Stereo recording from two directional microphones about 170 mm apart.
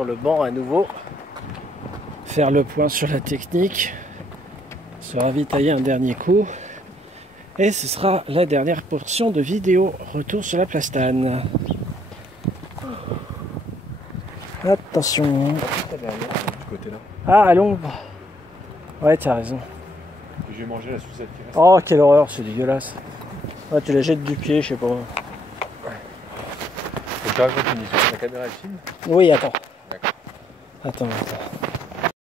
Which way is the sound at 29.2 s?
30° left (ahead or behind).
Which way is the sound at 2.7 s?
55° right (ahead or behind).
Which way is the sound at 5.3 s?
40° right (ahead or behind).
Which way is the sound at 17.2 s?
10° right (ahead or behind).